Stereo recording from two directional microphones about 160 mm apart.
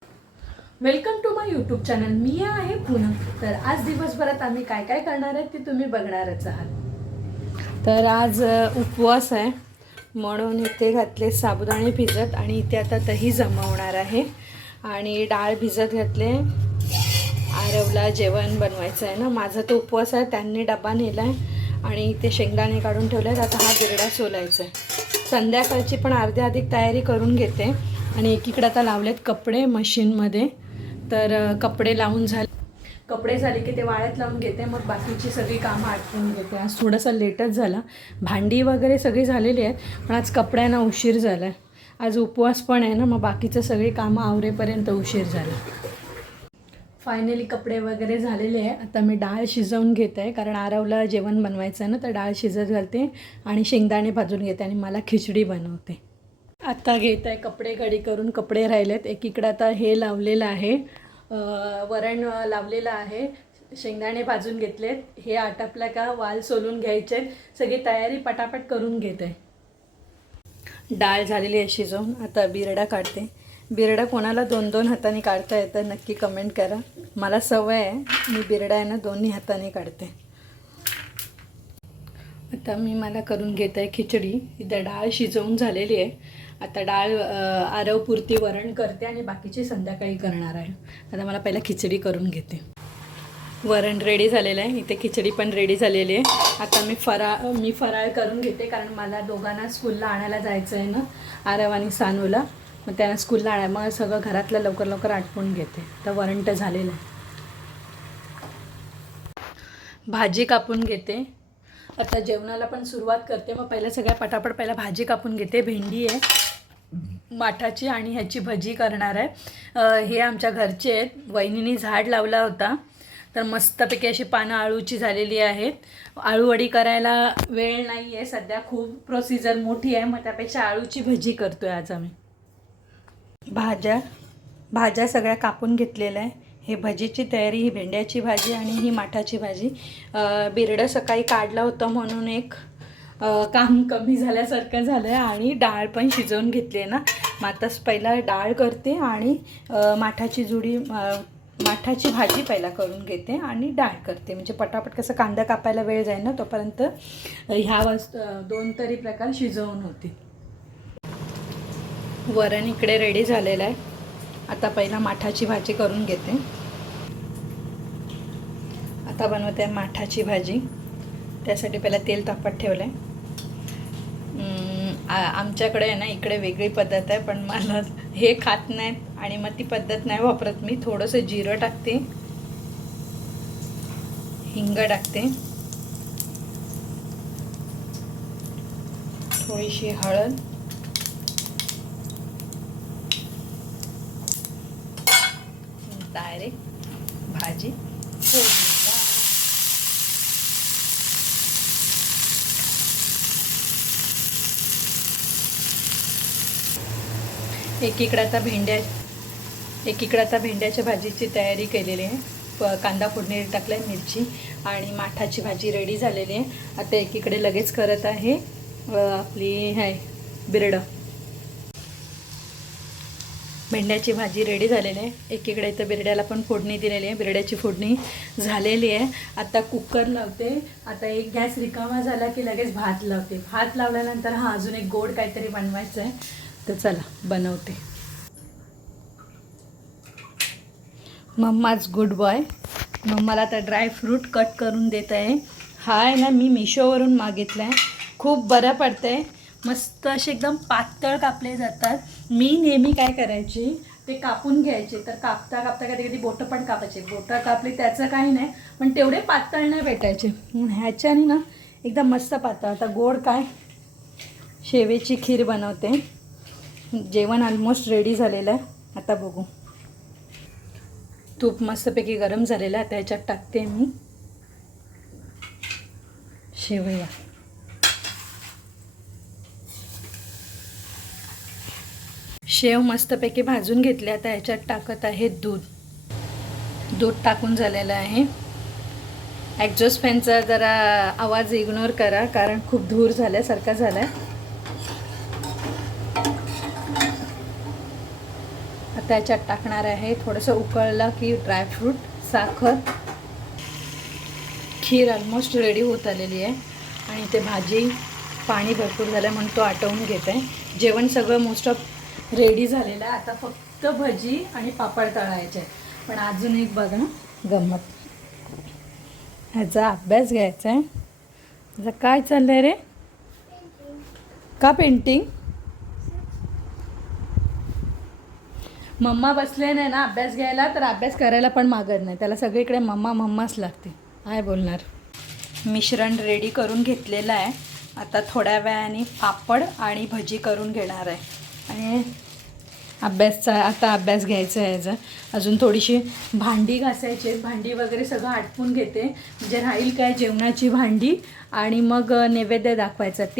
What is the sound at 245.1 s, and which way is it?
A woman's voice, 15° right (ahead or behind).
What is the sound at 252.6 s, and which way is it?
A woman's voice, 25° right (ahead or behind).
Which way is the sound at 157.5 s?
40° right (ahead or behind).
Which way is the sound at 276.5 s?
10° right (ahead or behind).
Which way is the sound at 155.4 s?
Centre (ahead or behind).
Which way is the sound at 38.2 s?
10° left (ahead or behind).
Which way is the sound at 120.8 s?
25° right (ahead or behind).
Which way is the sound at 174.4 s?
5° right (ahead or behind).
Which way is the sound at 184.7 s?
Centre (ahead or behind).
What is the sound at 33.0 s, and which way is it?
Speech, 15° right (ahead or behind).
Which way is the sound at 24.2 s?
5° right (ahead or behind).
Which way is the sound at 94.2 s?
5° right (ahead or behind).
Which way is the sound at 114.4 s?
Centre (ahead or behind).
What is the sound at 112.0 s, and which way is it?
A woman's voice, 40° right (ahead or behind).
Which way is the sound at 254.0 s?
15° right (ahead or behind).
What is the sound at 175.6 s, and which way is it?
A woman's voice, 5° right (ahead or behind).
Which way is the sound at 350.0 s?
40° right (ahead or behind).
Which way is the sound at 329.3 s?
10° right (ahead or behind).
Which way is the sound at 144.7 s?
35° right (ahead or behind).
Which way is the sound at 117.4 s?
Centre (ahead or behind).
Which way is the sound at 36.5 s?
40° right (ahead or behind).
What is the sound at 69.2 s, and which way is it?
Speech, 90° right.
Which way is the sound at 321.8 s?
10° left (ahead or behind).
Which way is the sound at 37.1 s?
20° right (ahead or behind).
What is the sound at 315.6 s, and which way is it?
A woman's voice, 40° right (ahead or behind).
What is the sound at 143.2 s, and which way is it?
A woman's voice, 35° right (ahead or behind).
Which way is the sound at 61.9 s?
5° right (ahead or behind).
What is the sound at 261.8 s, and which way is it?
A woman's voice, 15° right (ahead or behind).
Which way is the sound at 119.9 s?
15° right (ahead or behind).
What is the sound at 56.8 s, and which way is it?
A woman's voice, 40° right (ahead or behind).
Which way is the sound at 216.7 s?
15° right (ahead or behind).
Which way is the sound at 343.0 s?
10° right (ahead or behind).